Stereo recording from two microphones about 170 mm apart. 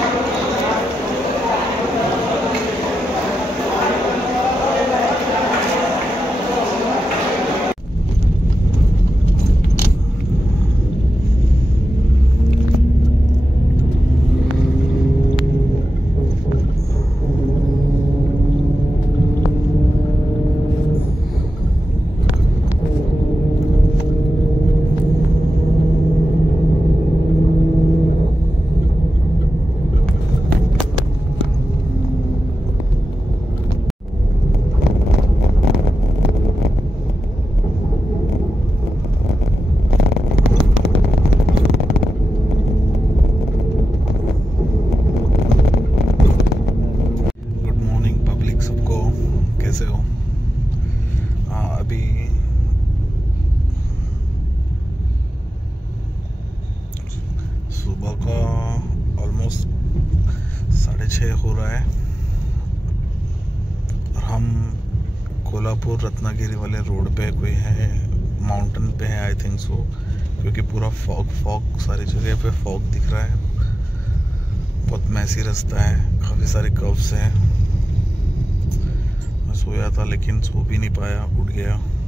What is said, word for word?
सुबह का ऑलमोस्ट साढ़े छः हो रहा है और हम कोल्हापुर रत्नागिरी वाले रोड पे कोई है, माउंटेन पे है आई थिंक सो, क्योंकि पूरा फॉग फॉग सारी जगह पे फॉग दिख रहा है। बहुत मैसी रास्ता है, काफ़ी सारे कर्व्स हैं। मैं सोया था लेकिन सो भी नहीं पाया, उठ गया।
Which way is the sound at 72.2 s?
10° left (ahead or behind).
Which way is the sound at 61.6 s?
15° left (ahead or behind).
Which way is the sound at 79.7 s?
15° left (ahead or behind).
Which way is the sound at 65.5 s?
20° left (ahead or behind).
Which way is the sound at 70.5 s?
15° left (ahead or behind).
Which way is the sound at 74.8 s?
15° left (ahead or behind).